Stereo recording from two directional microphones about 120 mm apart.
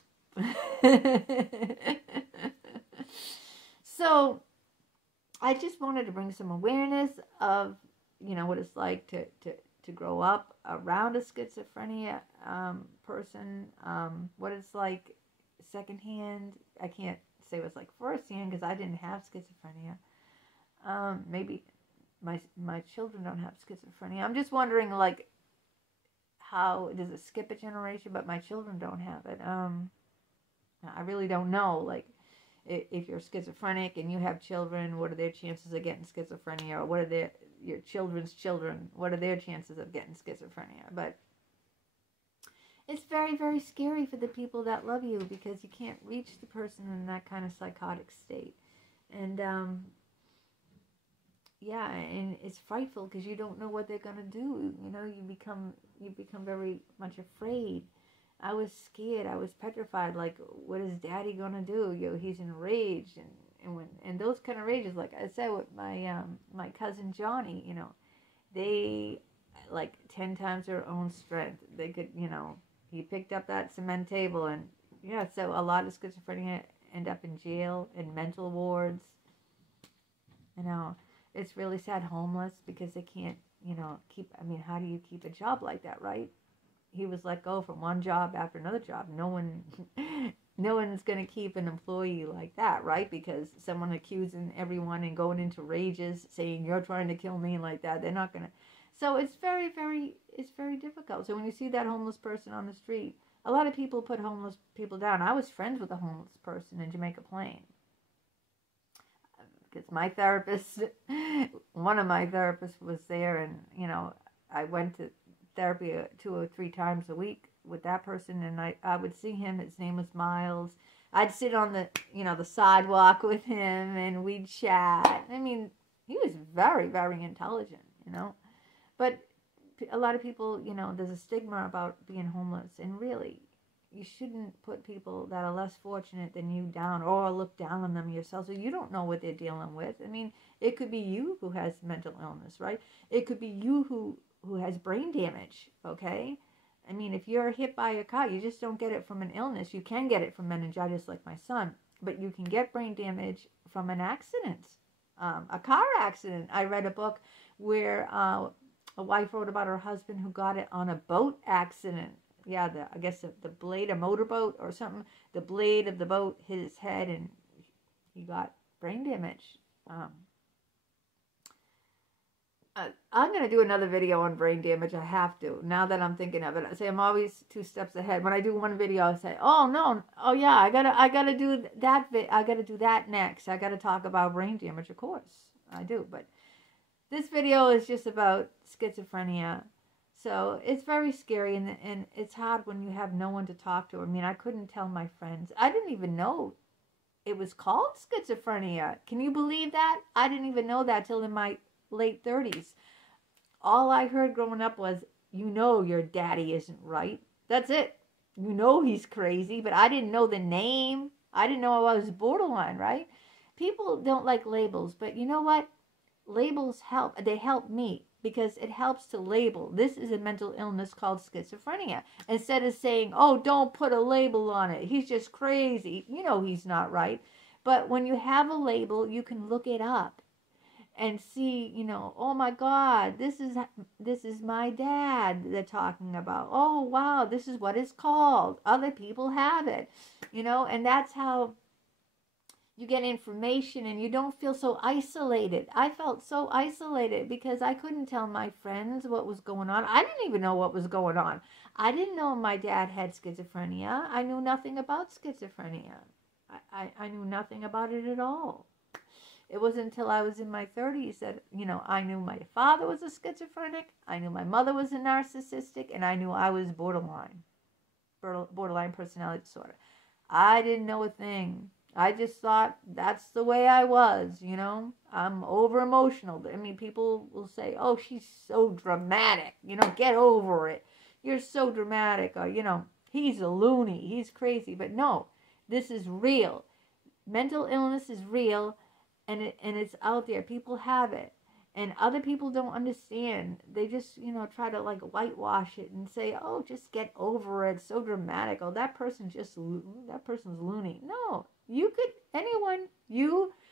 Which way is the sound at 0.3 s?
40° right (ahead or behind).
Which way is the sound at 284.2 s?
35° right (ahead or behind).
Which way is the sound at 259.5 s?
35° right (ahead or behind).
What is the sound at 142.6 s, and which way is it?
Speech, 35° right (ahead or behind).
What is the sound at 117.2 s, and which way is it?
Speech, 40° right (ahead or behind).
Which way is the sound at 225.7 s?
50° right (ahead or behind).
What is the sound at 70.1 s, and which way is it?
Speech, 30° right (ahead or behind).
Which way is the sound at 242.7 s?
45° right (ahead or behind).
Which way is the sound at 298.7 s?
25° right (ahead or behind).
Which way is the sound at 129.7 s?
30° right (ahead or behind).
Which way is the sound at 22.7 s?
35° right (ahead or behind).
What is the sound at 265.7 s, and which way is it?
Speech, 30° right (ahead or behind).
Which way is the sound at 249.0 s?
30° right (ahead or behind).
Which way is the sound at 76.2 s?
40° right (ahead or behind).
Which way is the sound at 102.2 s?
20° right (ahead or behind).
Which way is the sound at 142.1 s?
25° right (ahead or behind).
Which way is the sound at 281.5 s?
35° right (ahead or behind).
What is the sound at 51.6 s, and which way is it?
Speech, 40° right (ahead or behind).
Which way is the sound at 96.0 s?
45° right (ahead or behind).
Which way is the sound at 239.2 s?
40° right (ahead or behind).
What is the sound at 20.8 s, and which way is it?
Speech, 30° right (ahead or behind).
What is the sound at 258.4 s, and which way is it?
Finger snapping, 35° right (ahead or behind).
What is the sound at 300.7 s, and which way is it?
A woman's voice, 40° right (ahead or behind).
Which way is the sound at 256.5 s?
40° right (ahead or behind).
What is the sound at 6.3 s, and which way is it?
Speech, 25° right (ahead or behind).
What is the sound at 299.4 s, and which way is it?
A woman's voice, 40° right (ahead or behind).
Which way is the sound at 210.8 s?
30° right (ahead or behind).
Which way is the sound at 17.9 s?
20° right (ahead or behind).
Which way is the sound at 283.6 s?
45° right (ahead or behind).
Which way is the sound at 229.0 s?
40° right (ahead or behind).